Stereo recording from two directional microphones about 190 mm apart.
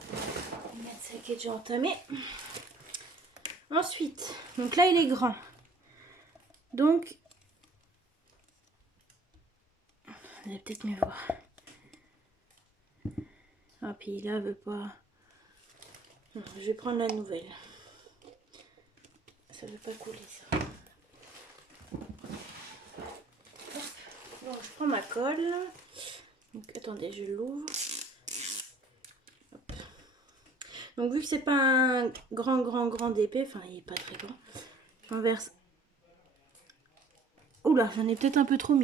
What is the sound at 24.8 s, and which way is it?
Speech, 35° right (ahead or behind).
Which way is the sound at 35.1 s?
20° right (ahead or behind).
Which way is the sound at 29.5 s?
25° right (ahead or behind).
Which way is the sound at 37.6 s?
15° right (ahead or behind).